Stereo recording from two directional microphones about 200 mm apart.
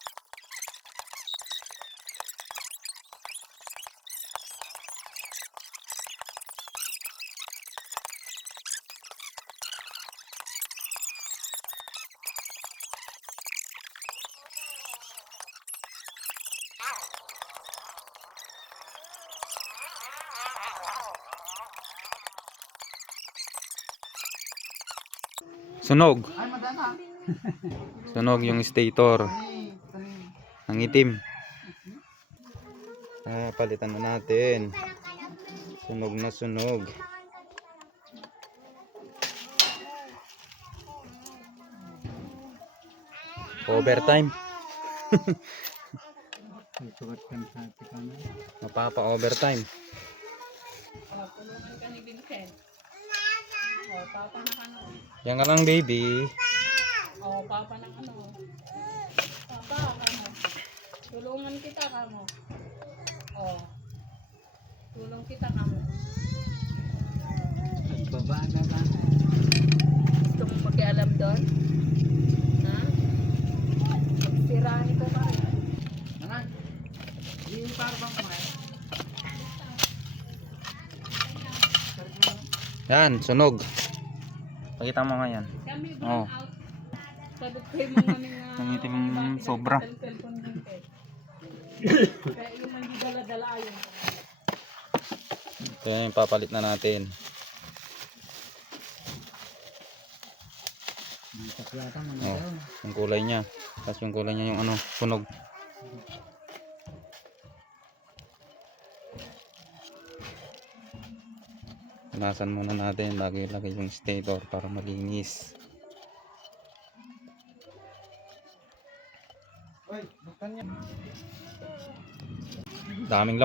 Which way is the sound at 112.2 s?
40° right (ahead or behind).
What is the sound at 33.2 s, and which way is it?
Speech, 40° right (ahead or behind).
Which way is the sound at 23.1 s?
Centre (ahead or behind).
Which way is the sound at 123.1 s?
35° right (ahead or behind).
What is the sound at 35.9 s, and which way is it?
Speech, 45° right (ahead or behind).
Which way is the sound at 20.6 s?
Centre (ahead or behind).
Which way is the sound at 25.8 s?
10° left (ahead or behind).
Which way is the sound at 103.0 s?
35° right (ahead or behind).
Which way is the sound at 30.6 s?
15° left (ahead or behind).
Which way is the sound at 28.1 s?
10° left (ahead or behind).